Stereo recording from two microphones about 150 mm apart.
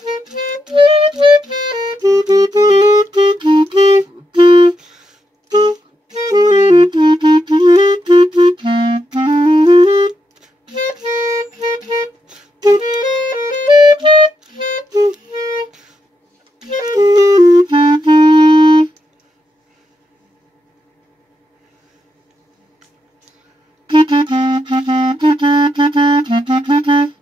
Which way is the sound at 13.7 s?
30° right (ahead or behind).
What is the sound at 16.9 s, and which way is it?
Clarinet, 25° right (ahead or behind).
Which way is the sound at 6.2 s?
25° right (ahead or behind).